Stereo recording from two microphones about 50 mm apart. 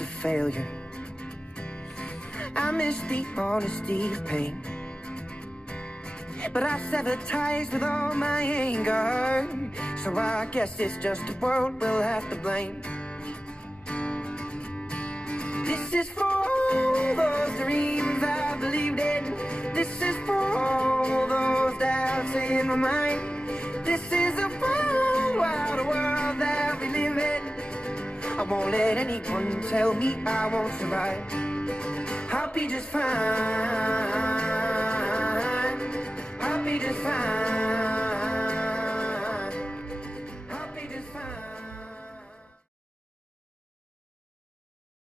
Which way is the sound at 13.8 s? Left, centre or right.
Left.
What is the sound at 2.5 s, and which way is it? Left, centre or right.
Music, left.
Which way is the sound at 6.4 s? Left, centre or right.
Left.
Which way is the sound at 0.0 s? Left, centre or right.
Left.